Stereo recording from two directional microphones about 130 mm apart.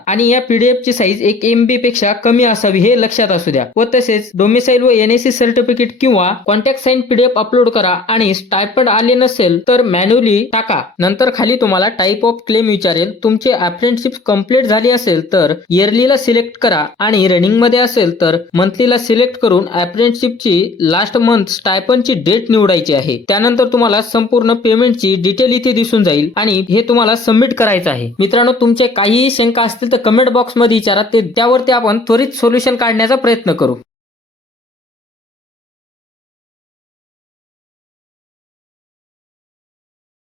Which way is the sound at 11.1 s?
25° left (ahead or behind).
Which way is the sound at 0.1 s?
65° left (ahead or behind).